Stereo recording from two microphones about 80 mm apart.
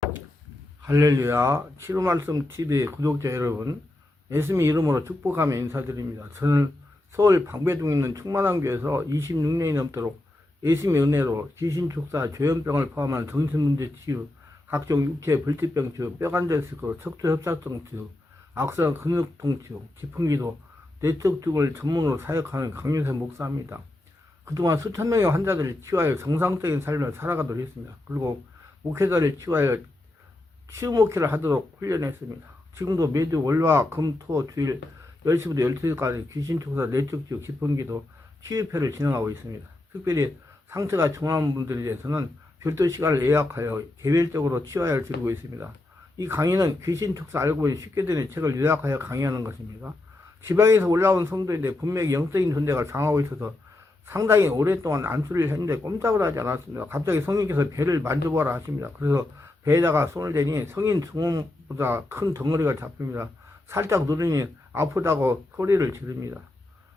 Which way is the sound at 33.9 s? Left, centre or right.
Right.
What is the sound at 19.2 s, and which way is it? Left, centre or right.
Speech, right.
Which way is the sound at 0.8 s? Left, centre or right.
Right.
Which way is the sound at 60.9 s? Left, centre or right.
Right.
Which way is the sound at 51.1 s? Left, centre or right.
Right.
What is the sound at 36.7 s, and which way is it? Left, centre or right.
Speech, right.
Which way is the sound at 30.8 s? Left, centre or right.
Right.